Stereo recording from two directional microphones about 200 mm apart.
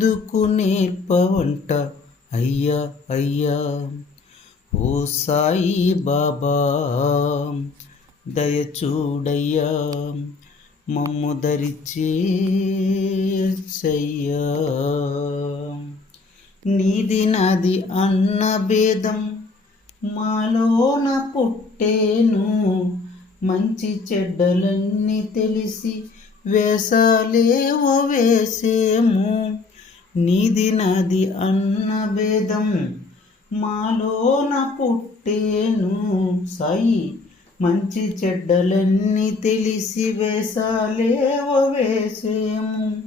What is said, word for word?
ఎందుకు నేర్పవంట అయ్యా అయ్యా ఓ సాయి బాబా దయచూడయ్యా మమ్ము దరి చేర్చయ్యా. నీది నాది అన్న భేదం మాలోన పుట్టేను, మంచి చెడ్డలన్నీ తెలిసి వేసాలేవో వేసేము. నీది నాది అన్న భేదం మాలోన పుట్టేను, సాయి మంచి చెడ్డలన్నీ తెలిసి వేసాలేవో వేసేము.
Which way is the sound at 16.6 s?
35° left (ahead or behind).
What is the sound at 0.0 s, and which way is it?
Music, 35° left (ahead or behind).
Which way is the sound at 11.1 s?
35° left (ahead or behind).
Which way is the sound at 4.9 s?
30° left (ahead or behind).